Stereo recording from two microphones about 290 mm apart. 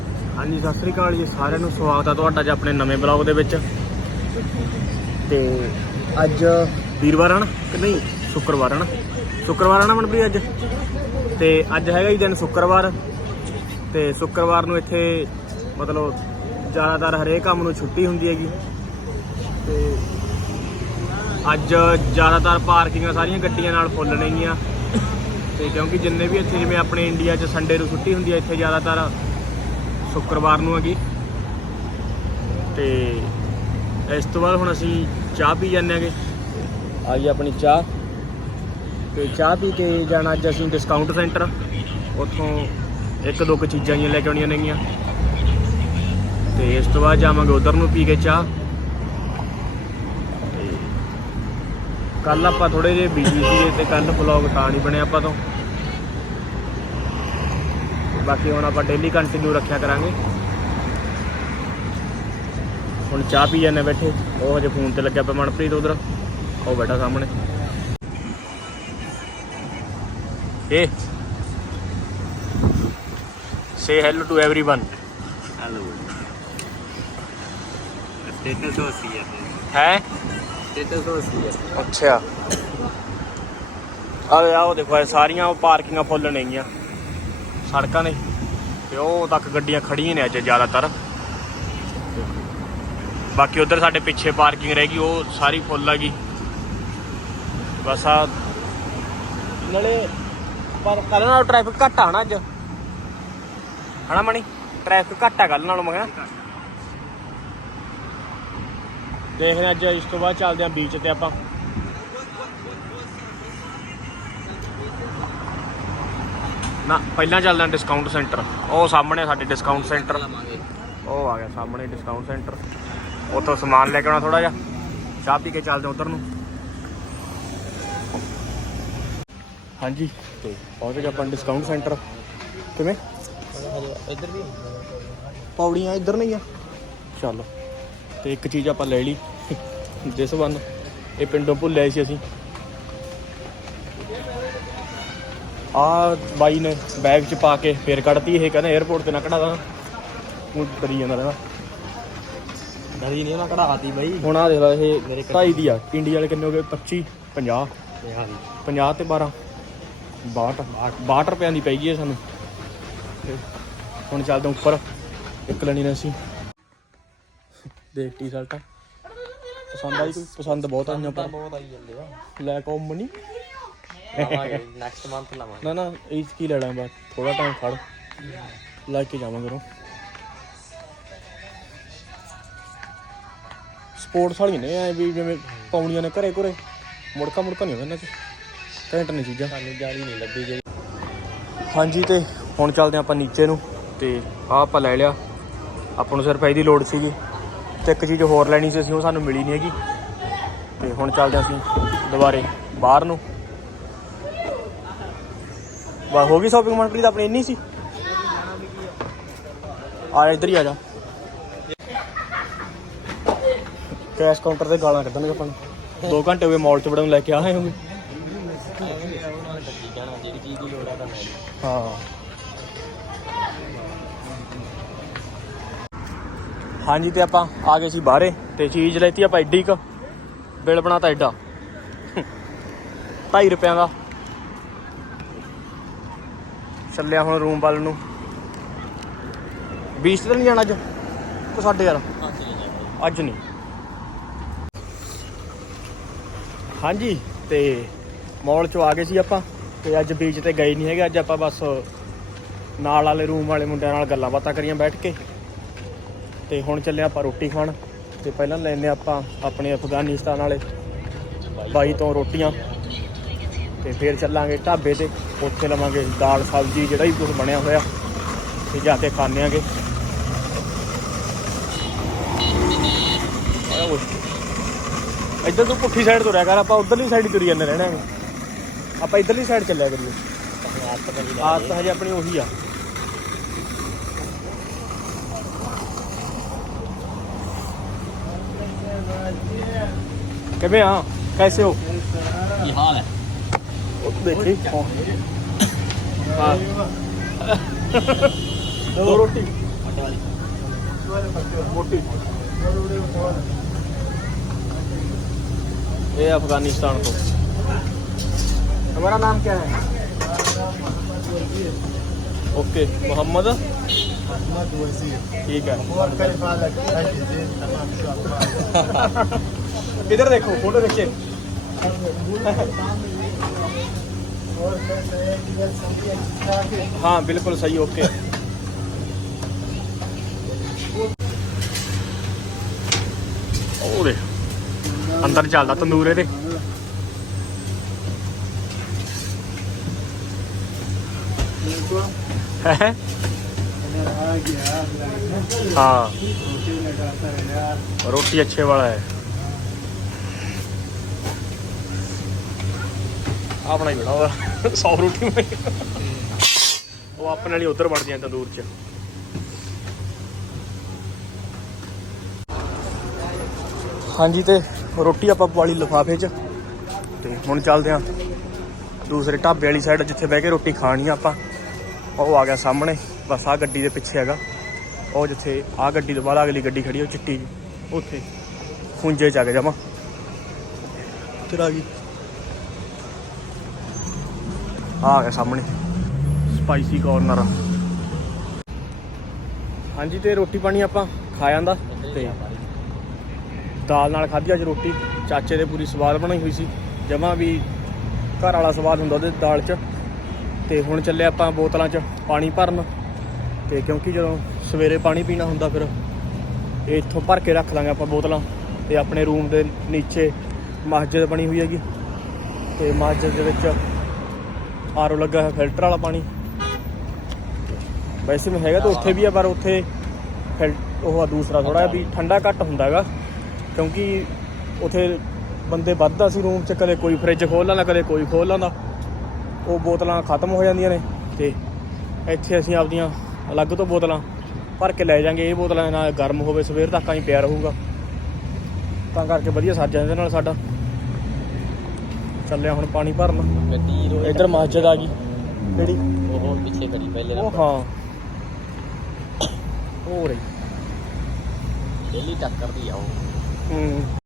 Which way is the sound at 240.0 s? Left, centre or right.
Centre.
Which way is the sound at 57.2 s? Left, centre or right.
Right.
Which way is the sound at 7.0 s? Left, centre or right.
Centre.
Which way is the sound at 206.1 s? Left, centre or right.
Centre.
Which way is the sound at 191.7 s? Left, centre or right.
Centre.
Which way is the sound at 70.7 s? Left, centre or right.
Centre.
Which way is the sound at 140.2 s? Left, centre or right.
Centre.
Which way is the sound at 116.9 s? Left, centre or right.
Centre.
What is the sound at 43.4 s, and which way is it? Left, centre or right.
Speech, centre.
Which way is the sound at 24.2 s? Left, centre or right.
Centre.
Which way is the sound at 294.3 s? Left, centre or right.
Centre.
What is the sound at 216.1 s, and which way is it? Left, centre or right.
Speech, centre.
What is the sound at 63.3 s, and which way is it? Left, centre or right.
Speech, centre.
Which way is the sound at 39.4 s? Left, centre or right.
Centre.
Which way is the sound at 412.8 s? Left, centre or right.
Right.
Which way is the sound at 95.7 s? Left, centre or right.
Centre.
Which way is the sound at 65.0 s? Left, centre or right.
Centre.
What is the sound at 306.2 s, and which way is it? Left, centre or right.
Speech, centre.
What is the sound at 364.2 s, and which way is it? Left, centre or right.
Speech, centre.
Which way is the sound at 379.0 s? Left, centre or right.
Centre.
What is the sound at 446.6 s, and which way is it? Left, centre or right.
Speech, right.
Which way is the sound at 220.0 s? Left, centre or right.
Centre.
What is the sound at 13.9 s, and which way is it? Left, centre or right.
A man's voice, centre.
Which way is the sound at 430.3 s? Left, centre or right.
Centre.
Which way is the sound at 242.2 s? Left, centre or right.
Centre.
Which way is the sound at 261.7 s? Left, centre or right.
Centre.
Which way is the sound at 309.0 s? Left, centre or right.
Centre.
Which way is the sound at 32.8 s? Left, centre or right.
Centre.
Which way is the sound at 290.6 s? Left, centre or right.
Centre.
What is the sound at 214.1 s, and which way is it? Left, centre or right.
Speech, centre.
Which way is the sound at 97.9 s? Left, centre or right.
Centre.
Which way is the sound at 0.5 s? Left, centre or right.
Centre.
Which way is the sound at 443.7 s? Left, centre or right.
Centre.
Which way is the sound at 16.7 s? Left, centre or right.
Centre.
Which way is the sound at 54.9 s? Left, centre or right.
Centre.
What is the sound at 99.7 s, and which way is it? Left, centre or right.
Speech, centre.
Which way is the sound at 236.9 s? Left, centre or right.
Centre.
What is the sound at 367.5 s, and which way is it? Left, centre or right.
Speech, centre.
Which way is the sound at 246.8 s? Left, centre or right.
Centre.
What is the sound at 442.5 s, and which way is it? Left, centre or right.
Speech, centre.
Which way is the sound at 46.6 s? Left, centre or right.
Centre.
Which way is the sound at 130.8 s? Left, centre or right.
Centre.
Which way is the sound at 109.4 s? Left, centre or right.
Centre.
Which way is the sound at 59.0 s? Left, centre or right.
Centre.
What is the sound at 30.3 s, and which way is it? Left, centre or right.
Speech, centre.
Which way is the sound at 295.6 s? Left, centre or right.
Left.